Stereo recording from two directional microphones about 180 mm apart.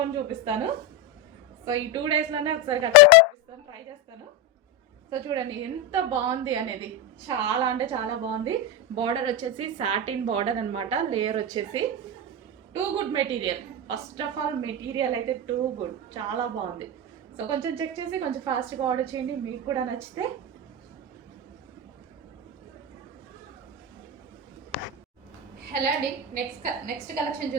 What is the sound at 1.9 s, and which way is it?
Speech, 25° right (ahead or behind).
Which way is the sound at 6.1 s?
25° right (ahead or behind).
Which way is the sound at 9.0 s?
25° right (ahead or behind).